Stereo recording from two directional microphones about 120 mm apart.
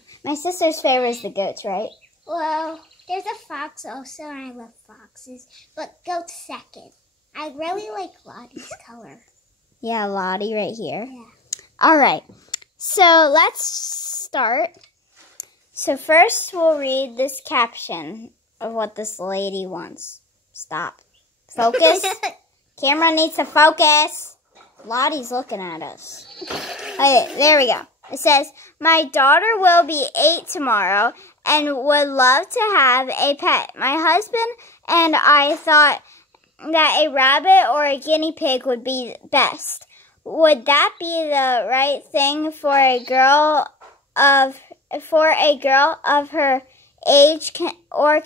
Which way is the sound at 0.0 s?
25° left (ahead or behind).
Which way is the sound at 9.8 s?
25° left (ahead or behind).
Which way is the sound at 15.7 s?
20° left (ahead or behind).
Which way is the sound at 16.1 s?
20° left (ahead or behind).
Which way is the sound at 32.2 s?
20° left (ahead or behind).